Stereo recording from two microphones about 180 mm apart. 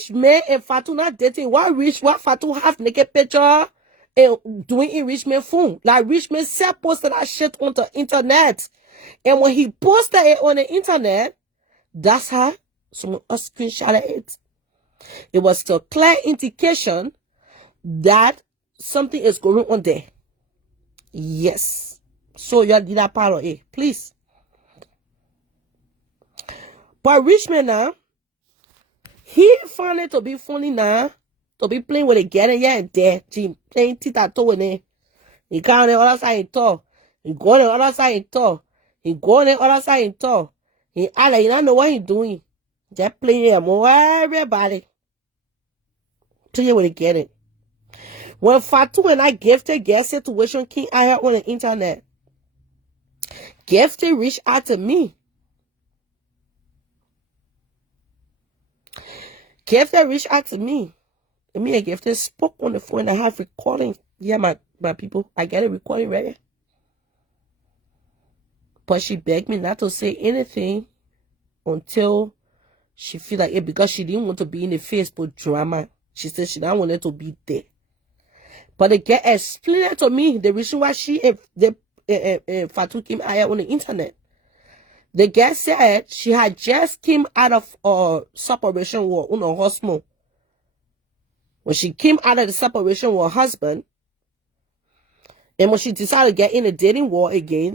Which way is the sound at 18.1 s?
35° right (ahead or behind).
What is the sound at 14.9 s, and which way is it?
Speech, 55° right (ahead or behind).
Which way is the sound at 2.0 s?
35° right (ahead or behind).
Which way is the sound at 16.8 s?
30° right (ahead or behind).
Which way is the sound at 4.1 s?
50° right (ahead or behind).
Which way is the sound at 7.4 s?
55° right (ahead or behind).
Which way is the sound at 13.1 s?
30° right (ahead or behind).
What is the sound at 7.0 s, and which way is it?
Speech, 30° right (ahead or behind).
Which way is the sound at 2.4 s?
50° right (ahead or behind).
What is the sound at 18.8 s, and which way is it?
Speech, 50° right (ahead or behind).